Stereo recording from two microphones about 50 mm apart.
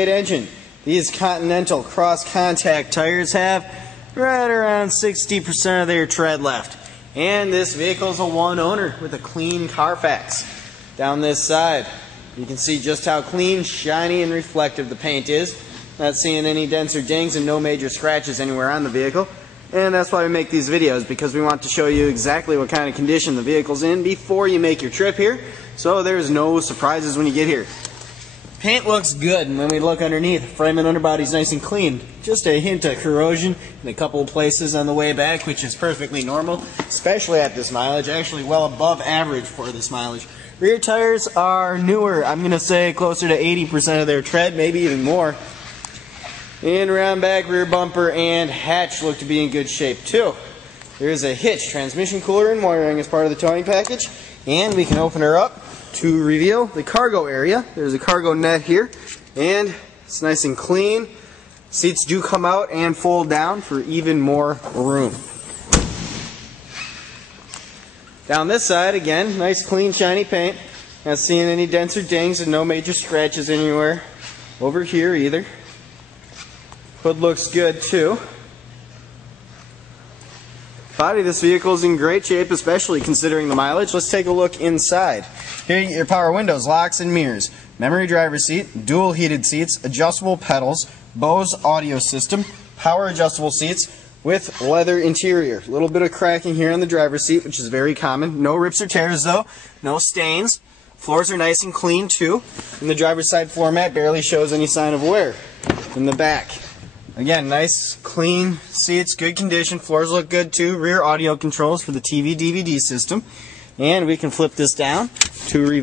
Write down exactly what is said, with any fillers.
engine. These Continental cross-contact tires have right around sixty percent of their tread left. And this vehicle is a one owner with a clean Carfax. Down this side, you can see just how clean, shiny, and reflective the paint is. Not seeing any dents or dings and no major scratches anywhere on the vehicle. And that's why we make these videos, because we want to show you exactly what kind of condition the vehicle's in before you make your trip here, so there's no surprises when you get here. Paint looks good, and when we look underneath, frame and underbody's nice and clean. Just a hint of corrosion in a couple of places on the way back, which is perfectly normal, especially at this mileage, actually well above average for this mileage. Rear tires are newer, I'm going to say closer to eighty percent of their tread, maybe even more. And around back, rear bumper and hatch look to be in good shape too. There's a hitch, transmission cooler, and wiring as part of the towing package. And we can open her up to reveal the cargo area. There's a cargo net here, and it's nice and clean. Seats do come out and fold down for even more room. Down this side, again, nice clean shiny paint. Not seeing any dents or dings and no major scratches anywhere over here either. Hood looks good too. Body of this vehicle is in great shape, especially considering the mileage. Let's take a look inside. Here you get your power windows, locks, and mirrors. Memory driver's seat, dual heated seats, adjustable pedals, Bose audio system, power adjustable seats with leather interior. A little bit of cracking here on the driver's seat, which is very common. No rips or tears though, no stains. Floors are nice and clean too. And the driver's side floor mat barely shows any sign of wear. In the back, again, nice, clean seats, good condition. Floors look good too. Rear audio controls for the T V D V D system. And we can flip this down to review.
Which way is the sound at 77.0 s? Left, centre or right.
Right.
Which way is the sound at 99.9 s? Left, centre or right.
Right.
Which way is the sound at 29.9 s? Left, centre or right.
Right.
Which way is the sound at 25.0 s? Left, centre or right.
Right.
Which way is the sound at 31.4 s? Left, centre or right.
Right.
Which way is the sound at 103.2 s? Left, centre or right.
Right.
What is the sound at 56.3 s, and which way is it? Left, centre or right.
Speech, right.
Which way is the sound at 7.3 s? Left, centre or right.
Right.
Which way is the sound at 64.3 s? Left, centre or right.
Right.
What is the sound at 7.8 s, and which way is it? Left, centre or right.
Speech, right.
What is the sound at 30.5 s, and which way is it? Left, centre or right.
A man's voice, right.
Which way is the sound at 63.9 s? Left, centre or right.
Right.